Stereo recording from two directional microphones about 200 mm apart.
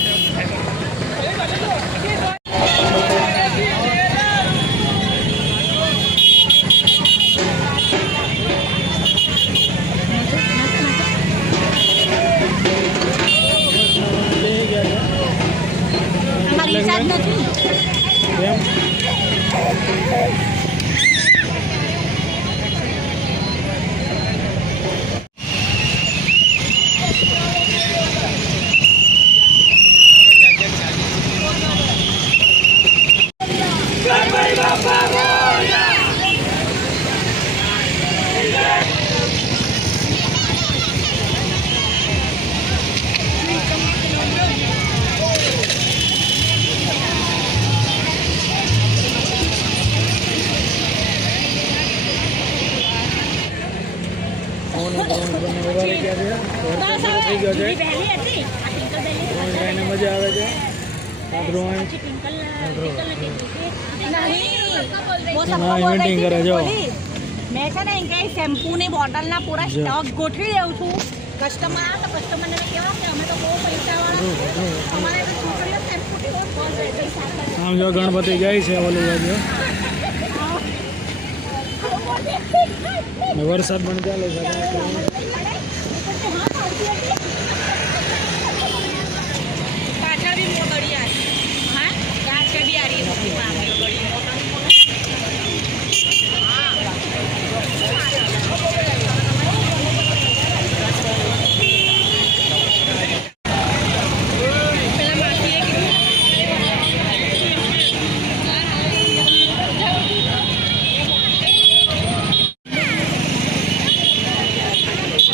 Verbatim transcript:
મજા આવે છે ઇવેન્ટિંગ કરે જો મેં છે ને કે શેમ્પૂની બોટલના પૂરા સ્ટોક ગોઠવી દઉં છું કસ્ટમર આવે તો કસ્ટમરને કહેવા કે અમે તો બહુ પૈસાવાળા અમારે તો છોકરીઓ શેમ્પૂની બોટલ આમ જો ગણપતિ જાય છે ઓલી બાજુ વરસાદ પણ ચાલે છે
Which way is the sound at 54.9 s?
25° left (ahead or behind).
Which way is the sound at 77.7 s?
25° left (ahead or behind).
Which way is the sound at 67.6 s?
10° right (ahead or behind).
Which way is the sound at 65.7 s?
5° left (ahead or behind).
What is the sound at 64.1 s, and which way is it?
Speech, 50° right (ahead or behind).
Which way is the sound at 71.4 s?
50° right (ahead or behind).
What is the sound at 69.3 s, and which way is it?
Speech, 5° left (ahead or behind).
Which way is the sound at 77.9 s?
Centre (ahead or behind).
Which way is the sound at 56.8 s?
25° right (ahead or behind).